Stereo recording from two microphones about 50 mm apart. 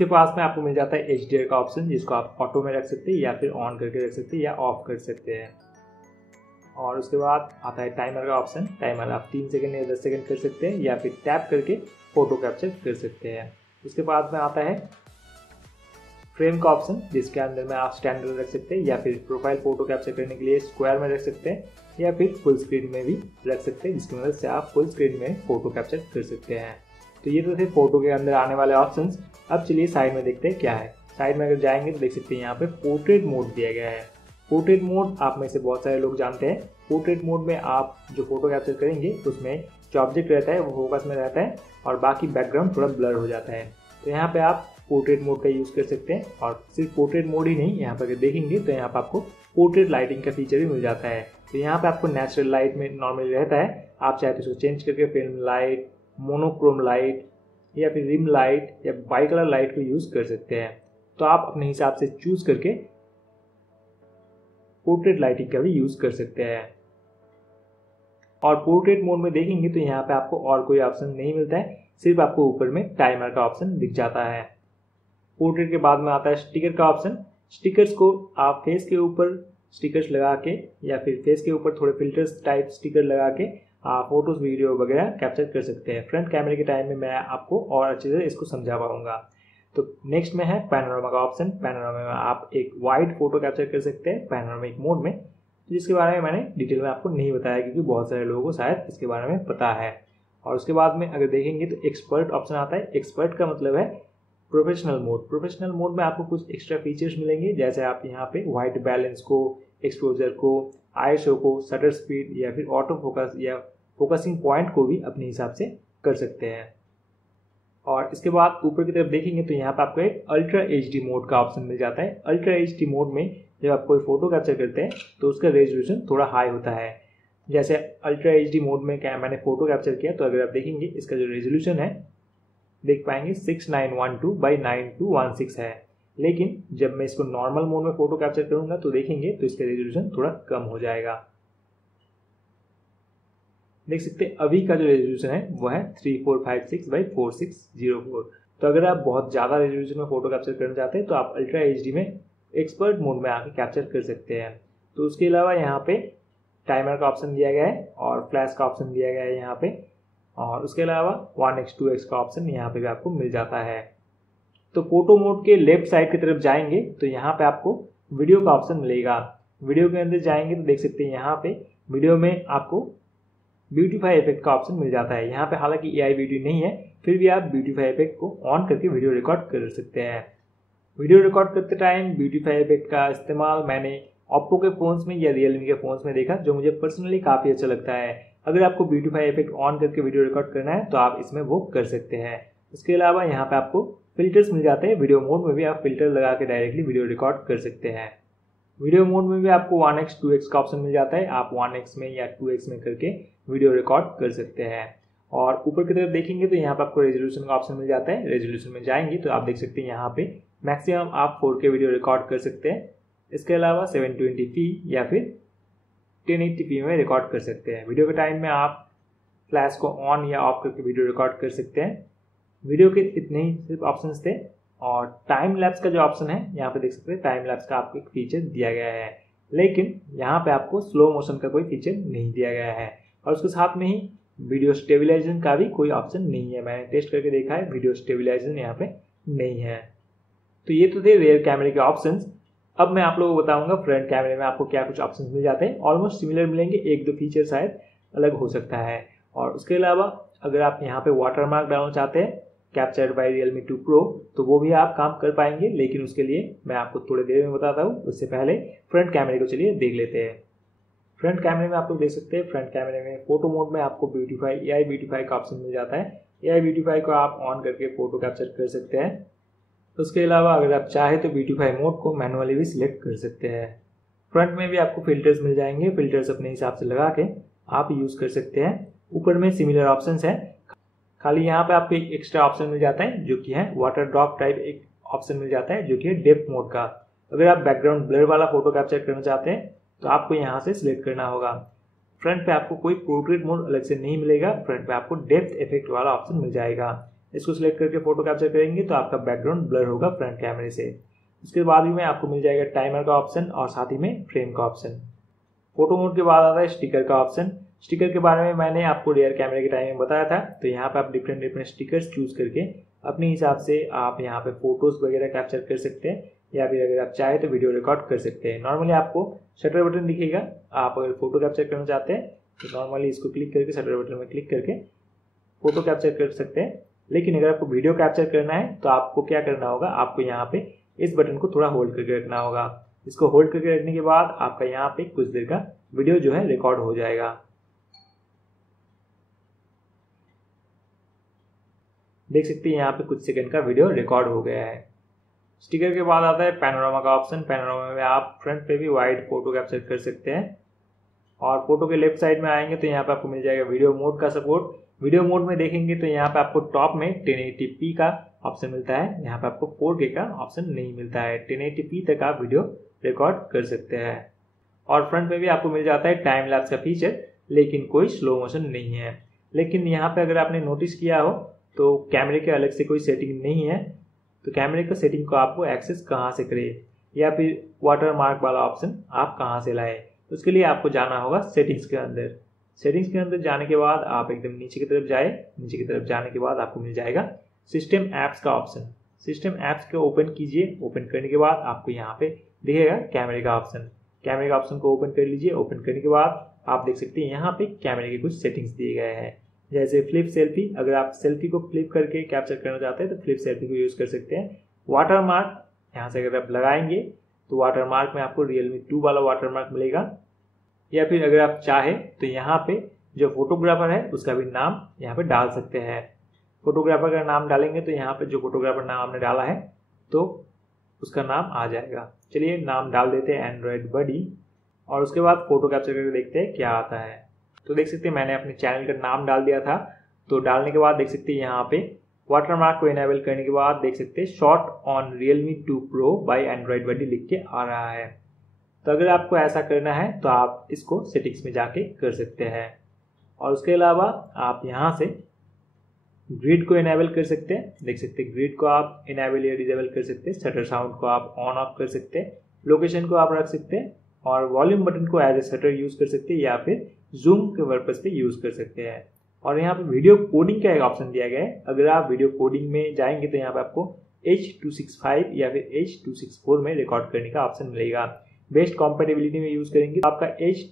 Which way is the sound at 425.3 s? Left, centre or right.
Centre.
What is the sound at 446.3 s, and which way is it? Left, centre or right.
Speech, right.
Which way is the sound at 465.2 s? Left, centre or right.
Centre.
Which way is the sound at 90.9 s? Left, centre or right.
Centre.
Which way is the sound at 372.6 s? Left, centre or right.
Centre.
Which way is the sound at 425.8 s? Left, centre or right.
Centre.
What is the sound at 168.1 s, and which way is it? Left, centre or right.
Speech, right.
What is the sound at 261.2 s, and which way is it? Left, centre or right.
Speech, right.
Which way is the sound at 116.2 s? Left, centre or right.
Centre.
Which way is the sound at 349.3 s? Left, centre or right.
Right.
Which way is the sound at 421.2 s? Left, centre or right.
Centre.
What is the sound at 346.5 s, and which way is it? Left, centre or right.
Speech, centre.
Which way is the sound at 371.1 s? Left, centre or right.
Centre.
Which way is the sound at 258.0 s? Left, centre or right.
Centre.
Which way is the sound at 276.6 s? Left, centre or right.
Centre.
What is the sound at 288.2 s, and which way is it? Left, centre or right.
Speech, right.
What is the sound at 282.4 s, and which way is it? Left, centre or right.
Speech, centre.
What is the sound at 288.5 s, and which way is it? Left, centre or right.
Speech, centre.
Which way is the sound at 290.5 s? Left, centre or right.
Right.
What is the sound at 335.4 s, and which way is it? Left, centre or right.
Speech, centre.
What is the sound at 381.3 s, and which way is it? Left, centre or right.
Speech, right.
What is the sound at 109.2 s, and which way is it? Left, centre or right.
Speech, right.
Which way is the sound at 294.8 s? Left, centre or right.
Centre.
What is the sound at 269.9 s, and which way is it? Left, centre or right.
Speech, right.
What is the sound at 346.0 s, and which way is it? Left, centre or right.
Speech, centre.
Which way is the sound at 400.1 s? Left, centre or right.
Right.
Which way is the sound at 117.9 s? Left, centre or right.
Centre.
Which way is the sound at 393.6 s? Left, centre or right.
Right.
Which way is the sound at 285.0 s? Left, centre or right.
Right.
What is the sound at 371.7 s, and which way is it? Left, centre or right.
A man's voice, right.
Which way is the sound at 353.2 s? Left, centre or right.
Centre.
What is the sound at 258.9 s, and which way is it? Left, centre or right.
Speech, centre.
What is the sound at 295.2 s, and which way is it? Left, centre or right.
Speech, centre.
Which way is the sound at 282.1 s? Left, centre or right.
Right.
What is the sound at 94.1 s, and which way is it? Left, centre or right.
Speech, centre.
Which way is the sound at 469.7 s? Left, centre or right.
Centre.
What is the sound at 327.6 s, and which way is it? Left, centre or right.
Speech, right.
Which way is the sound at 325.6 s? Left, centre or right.
Centre.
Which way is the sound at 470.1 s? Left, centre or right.
Right.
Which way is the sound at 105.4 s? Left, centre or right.
Centre.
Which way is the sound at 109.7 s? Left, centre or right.
Centre.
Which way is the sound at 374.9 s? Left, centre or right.
Centre.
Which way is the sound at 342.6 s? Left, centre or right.
Right.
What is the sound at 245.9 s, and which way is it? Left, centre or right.
Speech, centre.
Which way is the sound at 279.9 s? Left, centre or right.
Right.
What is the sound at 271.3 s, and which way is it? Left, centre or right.
Speech, right.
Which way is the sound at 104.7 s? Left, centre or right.
Centre.